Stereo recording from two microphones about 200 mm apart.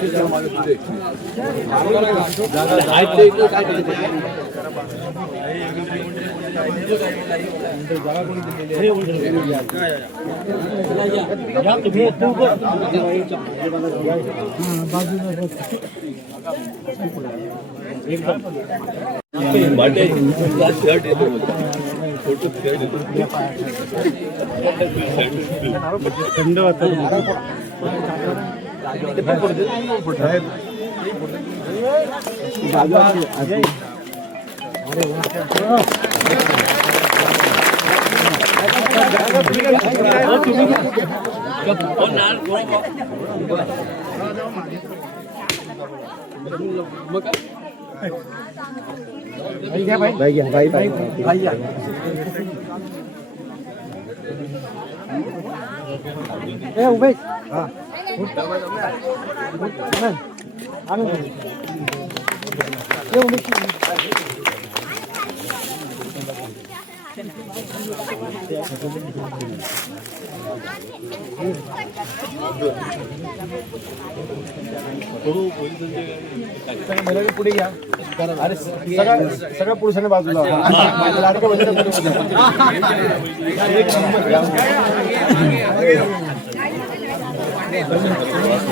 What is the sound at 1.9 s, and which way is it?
Speech, 25° right (ahead or behind).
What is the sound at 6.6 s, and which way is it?
A man's voice, 45° right (ahead or behind).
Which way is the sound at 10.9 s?
30° right (ahead or behind).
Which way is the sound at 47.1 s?
25° right (ahead or behind).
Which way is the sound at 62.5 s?
35° right (ahead or behind).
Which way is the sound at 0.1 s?
50° right (ahead or behind).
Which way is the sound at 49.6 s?
20° right (ahead or behind).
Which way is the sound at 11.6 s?
40° right (ahead or behind).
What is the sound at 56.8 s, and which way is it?
Speech, 15° right (ahead or behind).